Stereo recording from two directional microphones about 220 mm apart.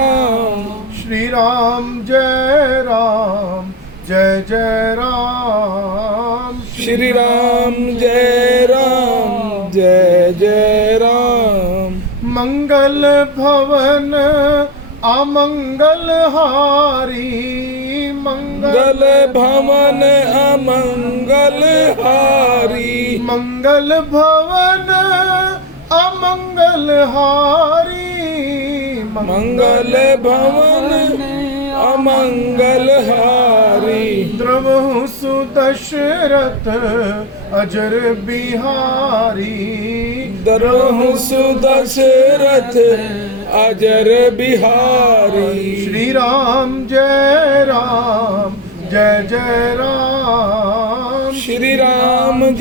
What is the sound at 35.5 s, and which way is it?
Music, 15° right (ahead or behind).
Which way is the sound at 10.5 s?
35° right (ahead or behind).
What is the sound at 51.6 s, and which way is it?
Music, 35° right (ahead or behind).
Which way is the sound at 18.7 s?
35° right (ahead or behind).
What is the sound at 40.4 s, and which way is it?
Music, 35° right (ahead or behind).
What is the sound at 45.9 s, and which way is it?
Music, 10° right (ahead or behind).